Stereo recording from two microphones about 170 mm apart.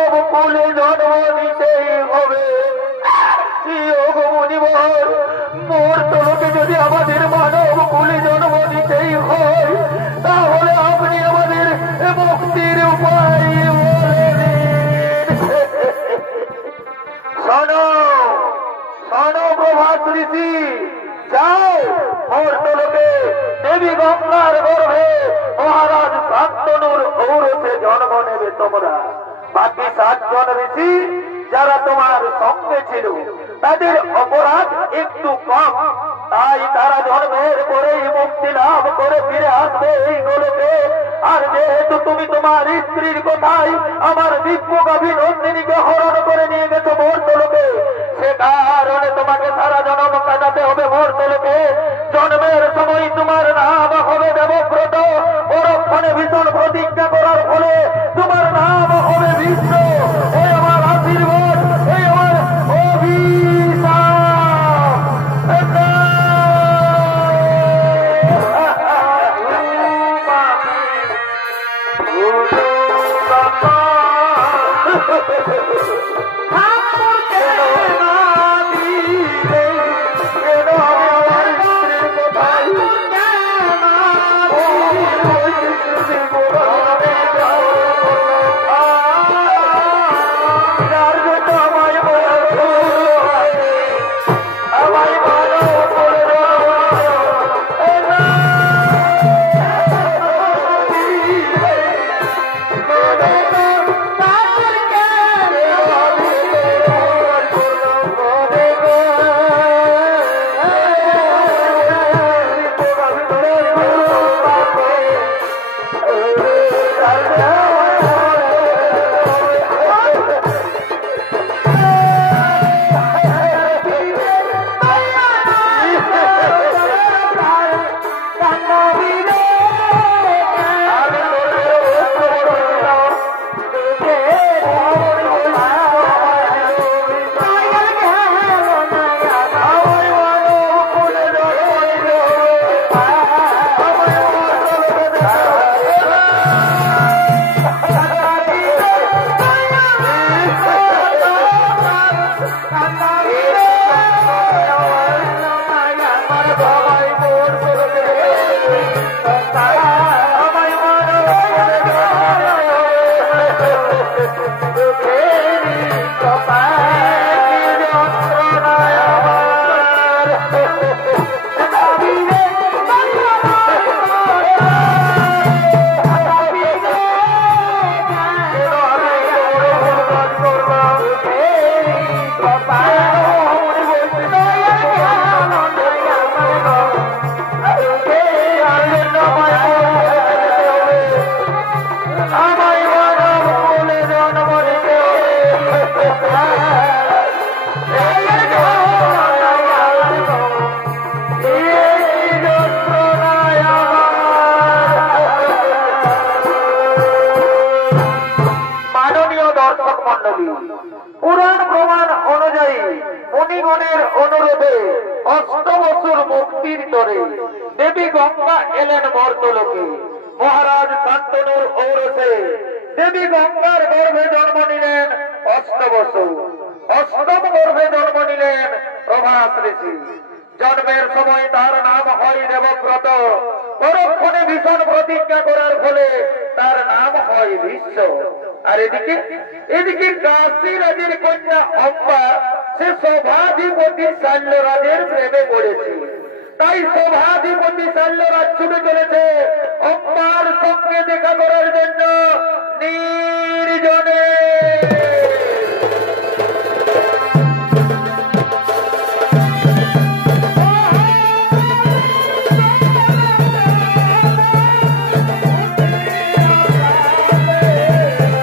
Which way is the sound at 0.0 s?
25° right (ahead or behind).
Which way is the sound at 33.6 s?
15° right (ahead or behind).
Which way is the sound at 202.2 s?
10° left (ahead or behind).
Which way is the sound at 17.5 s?
20° right (ahead or behind).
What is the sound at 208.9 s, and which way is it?
Music, centre (ahead or behind).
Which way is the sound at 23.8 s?
Centre (ahead or behind).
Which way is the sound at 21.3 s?
20° right (ahead or behind).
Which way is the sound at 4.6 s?
25° right (ahead or behind).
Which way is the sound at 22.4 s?
15° right (ahead or behind).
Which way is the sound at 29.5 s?
15° right (ahead or behind).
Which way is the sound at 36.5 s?
15° right (ahead or behind).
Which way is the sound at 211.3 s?
10° right (ahead or behind).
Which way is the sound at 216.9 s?
30° right (ahead or behind).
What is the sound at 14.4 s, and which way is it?
Music, 20° right (ahead or behind).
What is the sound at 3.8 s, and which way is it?
Wind instrument, 25° right (ahead or behind).